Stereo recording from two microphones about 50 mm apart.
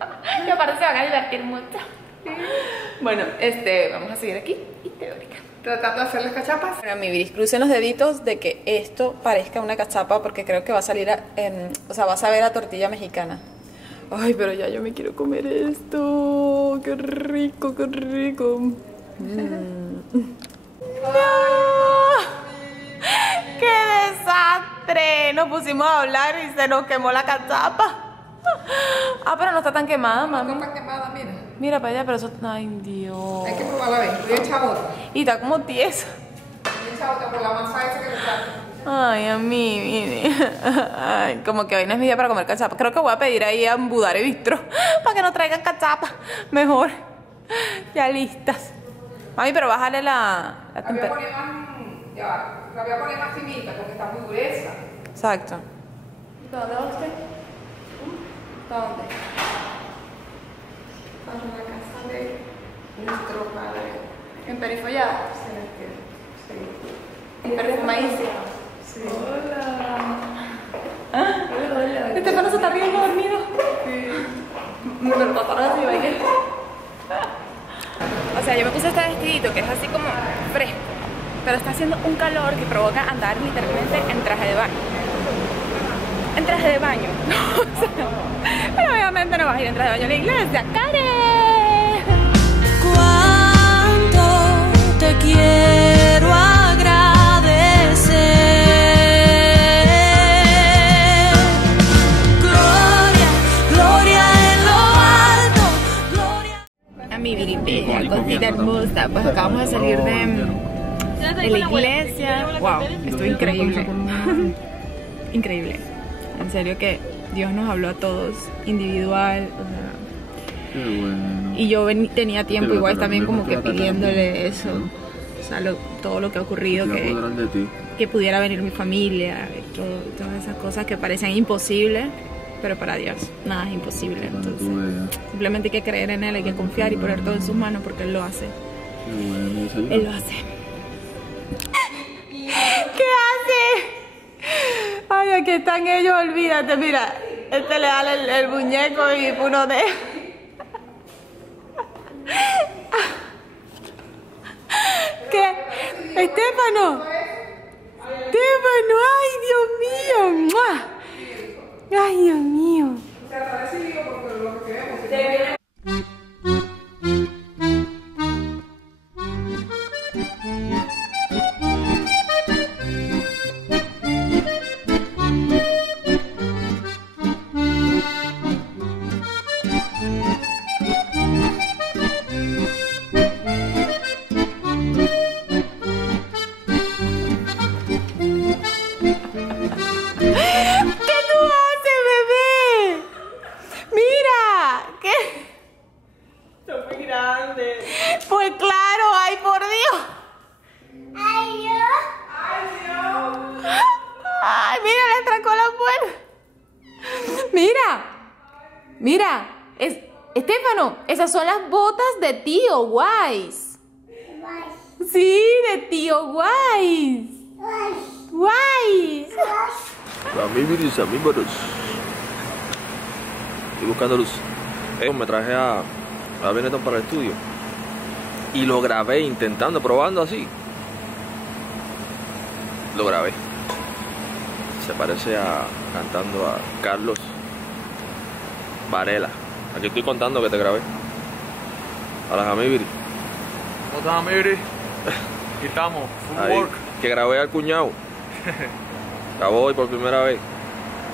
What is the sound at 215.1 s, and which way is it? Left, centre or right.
A woman's voice, centre.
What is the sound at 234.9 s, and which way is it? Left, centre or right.
Speech, left.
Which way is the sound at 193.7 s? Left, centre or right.
Centre.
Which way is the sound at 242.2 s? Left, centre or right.
Centre.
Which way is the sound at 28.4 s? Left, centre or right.
Centre.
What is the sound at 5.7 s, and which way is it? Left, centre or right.
A woman's voice, left.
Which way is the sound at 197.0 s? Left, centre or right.
Left.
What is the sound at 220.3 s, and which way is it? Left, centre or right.
Speech, left.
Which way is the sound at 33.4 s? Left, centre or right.
Centre.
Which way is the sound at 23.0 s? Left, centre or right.
Centre.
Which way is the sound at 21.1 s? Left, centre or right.
Centre.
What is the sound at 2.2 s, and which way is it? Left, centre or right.
Gasp, centre.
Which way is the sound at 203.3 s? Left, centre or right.
Centre.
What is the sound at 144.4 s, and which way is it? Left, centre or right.
Speech, centre.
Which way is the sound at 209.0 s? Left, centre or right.
Centre.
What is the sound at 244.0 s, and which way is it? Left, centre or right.
Speech, right.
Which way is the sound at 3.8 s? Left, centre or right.
Centre.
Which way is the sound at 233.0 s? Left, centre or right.
Left.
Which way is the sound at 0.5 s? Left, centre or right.
Right.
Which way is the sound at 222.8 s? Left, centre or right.
Left.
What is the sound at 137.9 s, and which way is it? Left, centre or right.
Speech, centre.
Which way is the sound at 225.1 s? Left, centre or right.
Left.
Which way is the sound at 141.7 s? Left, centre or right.
Centre.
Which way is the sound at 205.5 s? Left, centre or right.
Centre.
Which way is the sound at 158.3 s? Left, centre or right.
Centre.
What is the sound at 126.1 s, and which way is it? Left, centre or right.
Speech, centre.